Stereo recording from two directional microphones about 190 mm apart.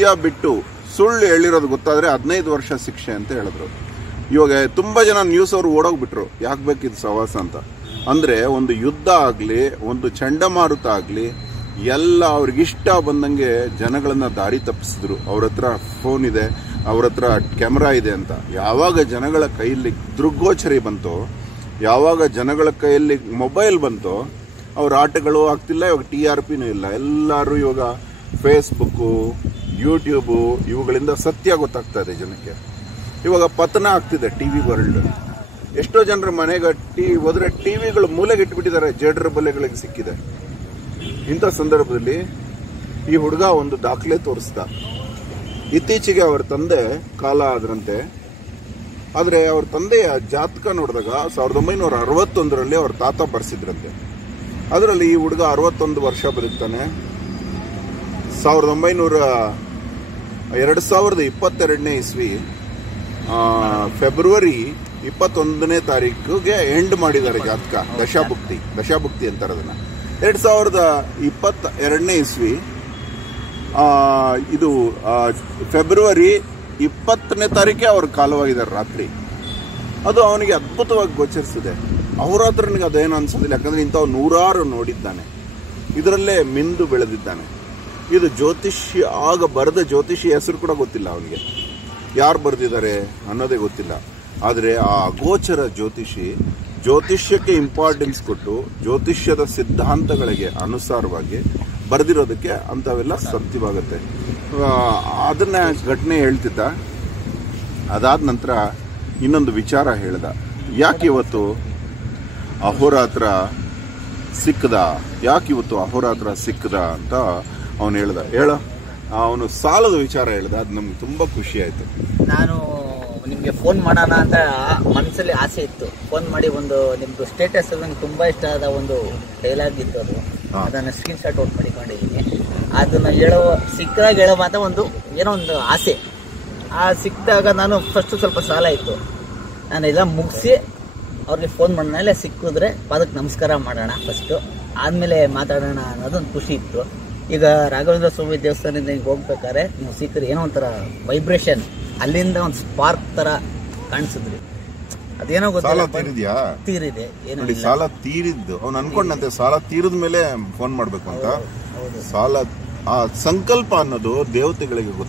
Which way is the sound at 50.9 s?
35° right (ahead or behind).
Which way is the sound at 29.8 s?
15° right (ahead or behind).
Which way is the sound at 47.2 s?
15° right (ahead or behind).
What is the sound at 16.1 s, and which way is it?
Speech, 5° right (ahead or behind).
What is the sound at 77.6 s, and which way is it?
Speech, 10° right (ahead or behind).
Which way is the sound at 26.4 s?
15° right (ahead or behind).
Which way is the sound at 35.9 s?
10° right (ahead or behind).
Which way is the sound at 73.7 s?
15° right (ahead or behind).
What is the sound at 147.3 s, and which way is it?
Speech, 15° left (ahead or behind).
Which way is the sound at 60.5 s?
20° right (ahead or behind).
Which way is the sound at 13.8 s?
15° right (ahead or behind).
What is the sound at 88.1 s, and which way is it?
Speech, 15° right (ahead or behind).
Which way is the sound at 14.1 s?
30° right (ahead or behind).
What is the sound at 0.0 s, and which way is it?
A man's voice, centre (ahead or behind).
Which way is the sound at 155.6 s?
15° right (ahead or behind).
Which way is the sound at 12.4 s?
30° right (ahead or behind).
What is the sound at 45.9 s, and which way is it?
Speech, 20° right (ahead or behind).